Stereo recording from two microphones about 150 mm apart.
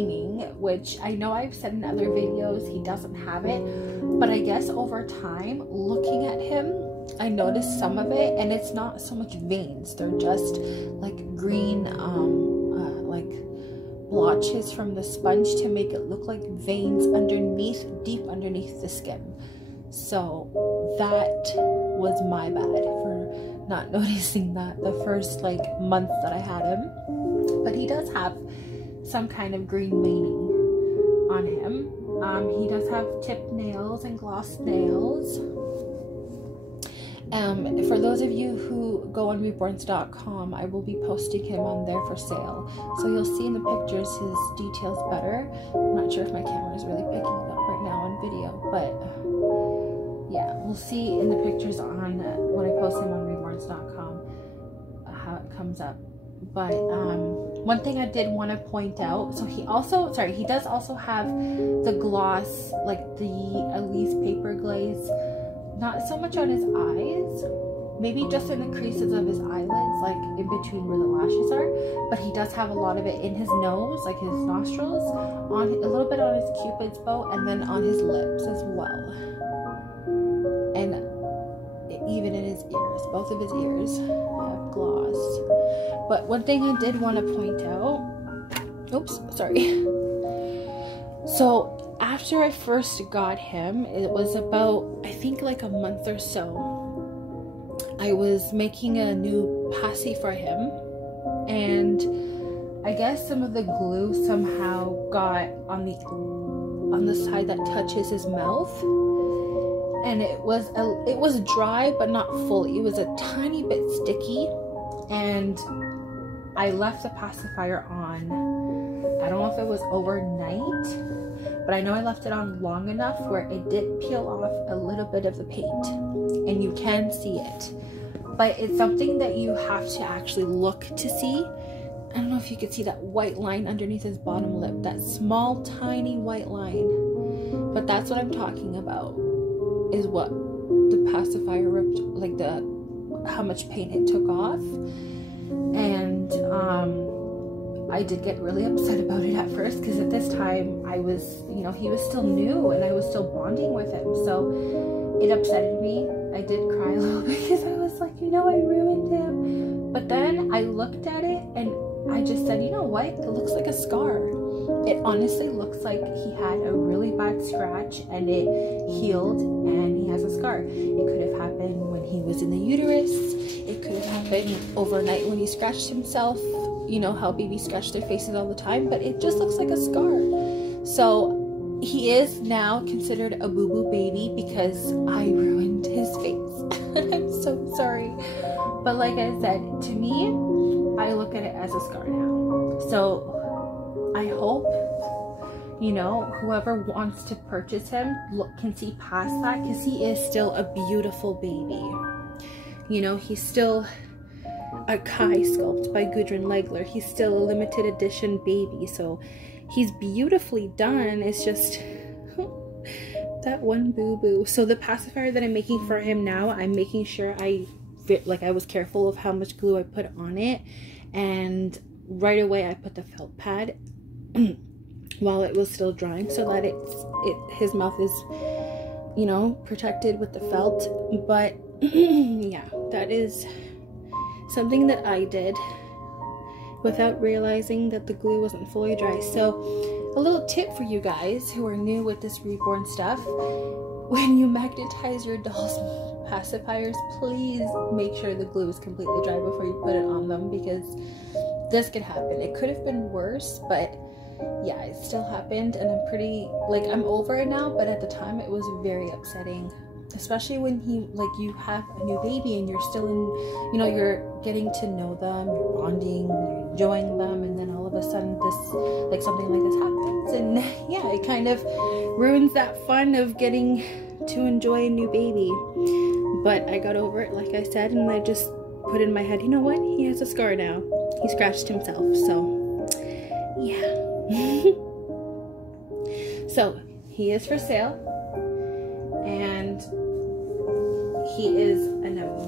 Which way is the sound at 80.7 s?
30° right (ahead or behind).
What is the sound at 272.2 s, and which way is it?
Speech, 70° right (ahead or behind).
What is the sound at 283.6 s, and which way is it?
Music, 65° right (ahead or behind).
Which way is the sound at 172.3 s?
30° right (ahead or behind).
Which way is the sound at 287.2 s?
65° right (ahead or behind).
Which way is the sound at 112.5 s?
30° right (ahead or behind).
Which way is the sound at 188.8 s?
15° right (ahead or behind).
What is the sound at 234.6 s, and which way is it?
Speech, 75° right (ahead or behind).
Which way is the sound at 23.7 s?
25° right (ahead or behind).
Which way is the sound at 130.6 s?
60° right (ahead or behind).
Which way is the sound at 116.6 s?
20° right (ahead or behind).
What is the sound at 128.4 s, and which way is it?
A woman's voice, 20° right (ahead or behind).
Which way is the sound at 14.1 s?
25° right (ahead or behind).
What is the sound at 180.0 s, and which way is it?
Music, 30° right (ahead or behind).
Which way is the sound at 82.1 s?
30° right (ahead or behind).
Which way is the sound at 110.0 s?
20° right (ahead or behind).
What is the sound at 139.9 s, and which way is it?
Speech, 30° right (ahead or behind).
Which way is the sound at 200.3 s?
55° right (ahead or behind).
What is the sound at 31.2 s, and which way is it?
A woman's voice, 20° right (ahead or behind).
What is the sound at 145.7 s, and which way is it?
Speech, 20° right (ahead or behind).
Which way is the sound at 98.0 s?
35° right (ahead or behind).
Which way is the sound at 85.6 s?
30° right (ahead or behind).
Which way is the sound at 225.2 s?
55° right (ahead or behind).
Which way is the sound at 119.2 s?
15° right (ahead or behind).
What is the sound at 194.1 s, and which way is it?
Speech, 15° right (ahead or behind).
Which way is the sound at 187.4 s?
20° right (ahead or behind).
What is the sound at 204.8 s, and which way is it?
A woman's voice, 60° right (ahead or behind).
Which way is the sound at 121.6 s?
20° right (ahead or behind).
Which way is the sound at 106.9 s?
25° right (ahead or behind).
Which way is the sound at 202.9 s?
90° right.